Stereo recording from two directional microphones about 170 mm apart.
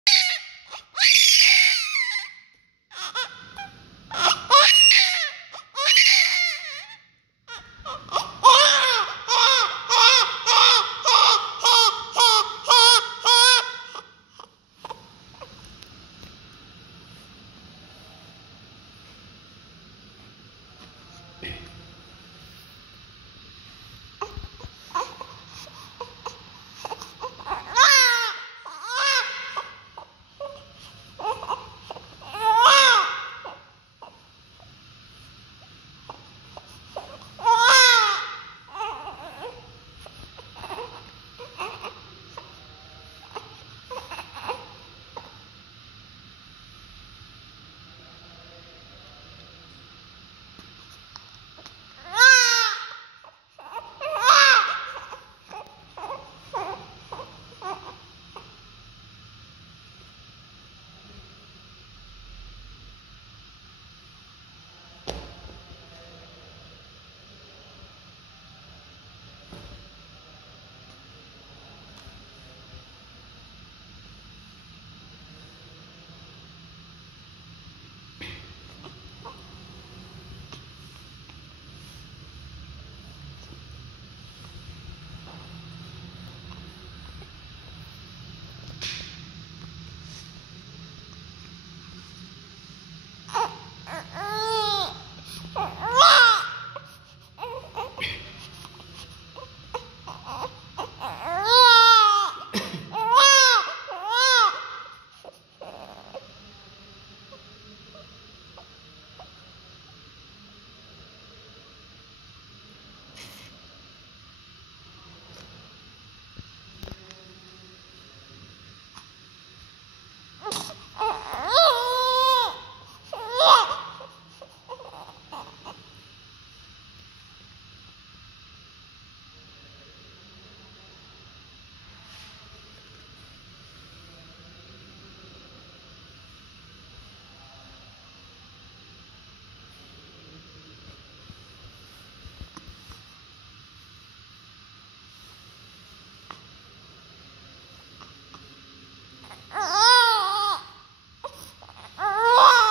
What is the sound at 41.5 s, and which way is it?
Baby cry, 40° right (ahead or behind).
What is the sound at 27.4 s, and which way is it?
Baby cry, 30° right (ahead or behind).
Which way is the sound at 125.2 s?
15° right (ahead or behind).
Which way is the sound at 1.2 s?
15° right (ahead or behind).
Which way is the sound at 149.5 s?
20° right (ahead or behind).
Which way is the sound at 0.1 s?
30° right (ahead or behind).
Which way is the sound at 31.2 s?
15° right (ahead or behind).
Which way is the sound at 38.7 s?
20° right (ahead or behind).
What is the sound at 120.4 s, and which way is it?
Baby cry, 20° right (ahead or behind).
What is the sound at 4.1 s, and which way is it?
Baby cry, 15° right (ahead or behind).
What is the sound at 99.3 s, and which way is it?
Baby cry, 20° right (ahead or behind).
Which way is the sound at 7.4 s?
10° right (ahead or behind).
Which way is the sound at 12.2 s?
15° right (ahead or behind).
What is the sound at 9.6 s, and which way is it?
Baby cry, 20° right (ahead or behind).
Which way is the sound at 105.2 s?
20° right (ahead or behind).